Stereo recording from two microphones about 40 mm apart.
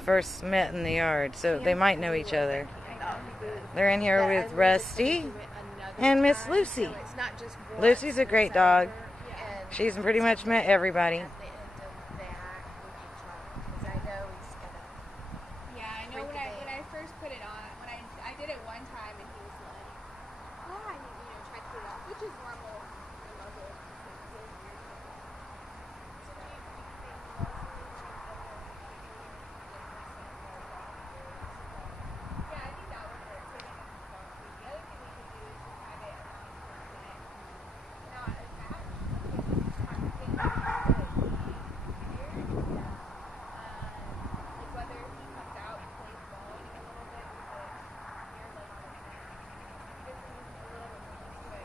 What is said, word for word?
first met in the yard, so they might know each other. They're in here with Rusty and Miss Lucy. Lucy's a great dog. She's pretty much met everybody.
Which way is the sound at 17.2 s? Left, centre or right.
Centre.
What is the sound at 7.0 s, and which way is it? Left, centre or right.
Speech, centre.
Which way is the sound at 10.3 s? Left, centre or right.
Left.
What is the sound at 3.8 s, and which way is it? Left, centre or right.
Speech, centre.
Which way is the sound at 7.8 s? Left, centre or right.
Left.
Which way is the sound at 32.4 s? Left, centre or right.
Centre.